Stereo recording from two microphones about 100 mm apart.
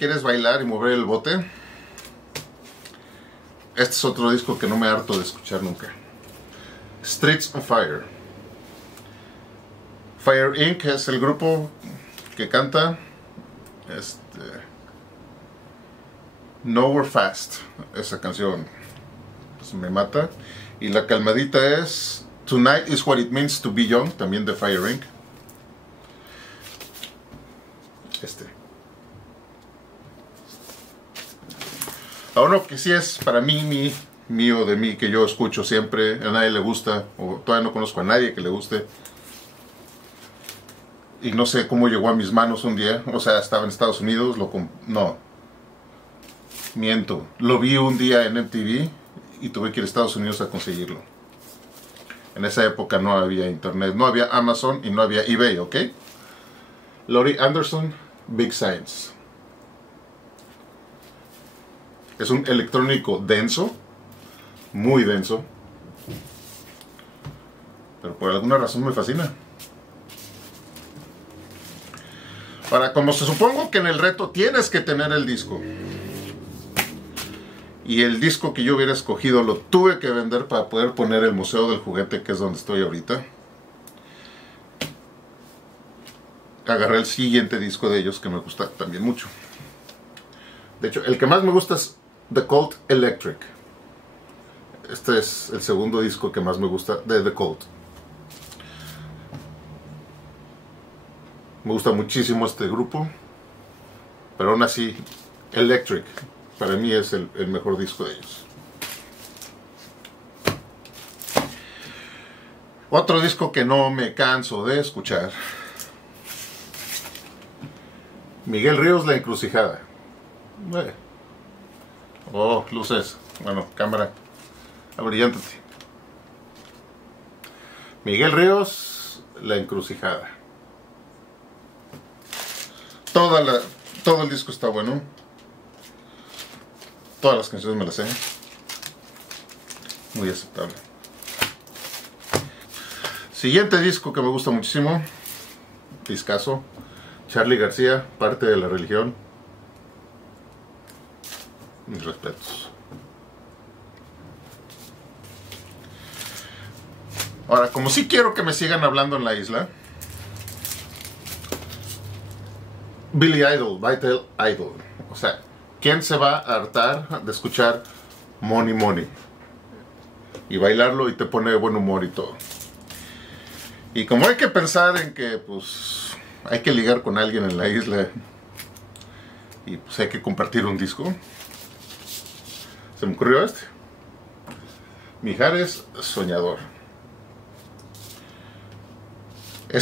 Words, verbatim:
¿Quieres bailar y mover el bote? Este es otro disco que no me harto de escuchar nunca. Streets on Fire. Fire incorporated es el grupo que canta. Este, Nowhere Fast. Esa canción pues, me mata. Y la calmadita es Tonight is What It Means to Be Young, también de Fire incorporated. Este. A uno que sí es para mí, mi, mío, de mí, que yo escucho siempre, a nadie le gusta, o todavía no conozco a nadie que le guste. Y no sé cómo llegó a mis manos un día, o sea, estaba en Estados Unidos, lo no, miento, lo vi un día en M T V y tuve que ir a Estados Unidos a conseguirlo. En esa época no había internet, no había Amazon y no había eBay, ¿ok? Laurie Anderson, Big Science. Es un electrónico denso, muy denso, pero por alguna razón me fascina. Ahora, como se supongo que en el reto tienes que tener el disco, y el disco que yo hubiera escogido lo tuve que vender para poder poner el Museo del Juguete, que es donde estoy ahorita, agarré el siguiente disco de ellos que me gusta también mucho. De hecho, el que más me gusta es The Cult Electric. Este es el segundo disco que más me gusta de The Cult. Me gusta muchísimo este grupo, pero aún así Electric para mí es el, el mejor disco de ellos. Otro disco que no me canso de escuchar: Miguel Ríos, La Encrucijada. Oh, luces. Bueno, cámara. Abrillántate. Miguel Ríos, La Encrucijada. Toda la, todo el disco está bueno. Todas las canciones me las sé. Muy aceptable. Siguiente disco que me gusta muchísimo. Discazo. Charly García, Parte de la Religión. Mis respetos. Ahora, como sí quiero que me sigan hablando en la isla, Billy Idol, Vital Idol. O sea, ¿quién se va a hartar de escuchar Money Money? Y bailarlo y te pone de buen humor y todo. Y como hay que pensar en que, pues, hay que ligar con alguien en la isla y pues hay que compartir un disco, se me ocurrió este. Mijares Soñador.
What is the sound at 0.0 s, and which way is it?
Speech, 5° left (ahead or behind).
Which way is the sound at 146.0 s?
10° left (ahead or behind).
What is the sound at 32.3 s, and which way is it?
Speech, 10° left (ahead or behind).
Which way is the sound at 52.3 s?
5° left (ahead or behind).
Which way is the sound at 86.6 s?
5° left (ahead or behind).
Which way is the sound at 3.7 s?
5° left (ahead or behind).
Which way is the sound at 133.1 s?
5° left (ahead or behind).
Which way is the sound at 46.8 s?
5° left (ahead or behind).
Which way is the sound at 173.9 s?
5° left (ahead or behind).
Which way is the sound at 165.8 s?
15° left (ahead or behind).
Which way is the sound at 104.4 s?
15° left (ahead or behind).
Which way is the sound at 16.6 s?
5° left (ahead or behind).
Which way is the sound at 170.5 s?
10° left (ahead or behind).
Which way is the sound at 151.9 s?
15° left (ahead or behind).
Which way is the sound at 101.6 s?
15° left (ahead or behind).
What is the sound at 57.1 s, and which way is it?
Speech, 10° left (ahead or behind).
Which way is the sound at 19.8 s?
5° left (ahead or behind).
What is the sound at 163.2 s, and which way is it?
Speech, 15° left (ahead or behind).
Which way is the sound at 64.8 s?
15° left (ahead or behind).